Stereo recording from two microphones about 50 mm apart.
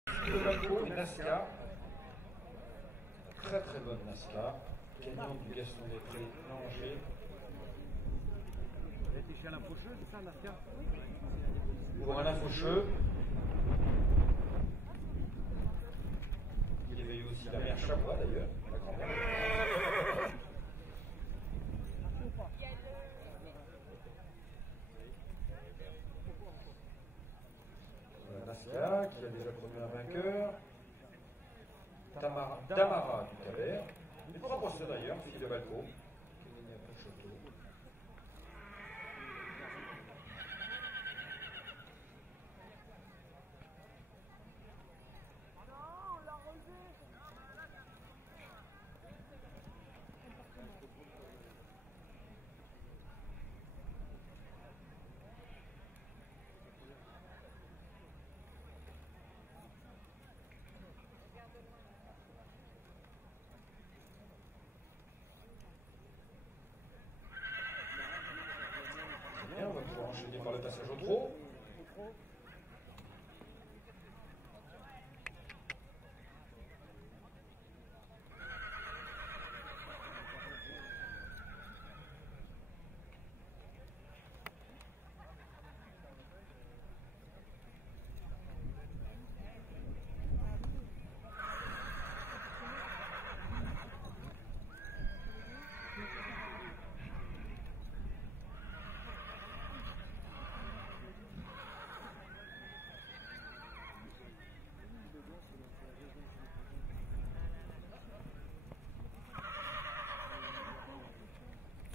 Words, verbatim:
Monaco, Nasca. Très très bonne Nasca. Gagnant du Gaston des Prés, Angers. Elle était chez Alain Faucheux, c'est ça, Nasca? Pour Alain Faucheux. Il y avait eu aussi la mère Chabois d'ailleurs, la grand-mère. Nasca qui a déjà connu un vainqueur. Tamara, Damara du Cabert. Une propre d'ailleurs, fille de Valco. On va pouvoir enchaîner par le passage au trot.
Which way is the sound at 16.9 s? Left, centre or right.
Left.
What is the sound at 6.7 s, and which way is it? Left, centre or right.
A man's voice, left.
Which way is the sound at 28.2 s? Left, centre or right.
Left.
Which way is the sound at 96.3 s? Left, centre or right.
Right.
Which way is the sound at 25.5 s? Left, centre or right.
Right.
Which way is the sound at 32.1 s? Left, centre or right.
Left.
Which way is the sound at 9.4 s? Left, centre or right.
Right.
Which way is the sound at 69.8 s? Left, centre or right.
Left.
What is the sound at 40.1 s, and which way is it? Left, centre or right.
Neigh, right.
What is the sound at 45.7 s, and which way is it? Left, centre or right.
Clip-clop, right.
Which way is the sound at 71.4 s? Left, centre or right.
Left.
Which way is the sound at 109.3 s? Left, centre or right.
Right.